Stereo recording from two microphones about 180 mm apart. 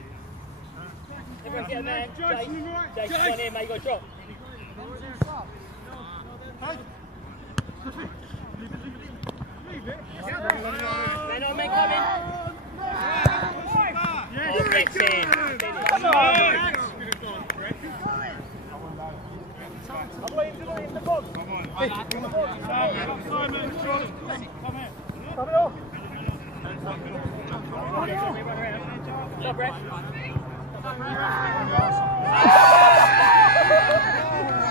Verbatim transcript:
Everyone get a man. Jake, Jake, come on in, mate, you got to drop. Leave it. Man on, man coming. Oh, Brett's in. Come on. I'm waiting to in the box. Come on. Simon, Jordan. Come here. Come it off. Stop, Brett.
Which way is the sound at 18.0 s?
50° right (ahead or behind).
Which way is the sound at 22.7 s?
45° left (ahead or behind).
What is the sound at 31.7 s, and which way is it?
Speech, 60° left (ahead or behind).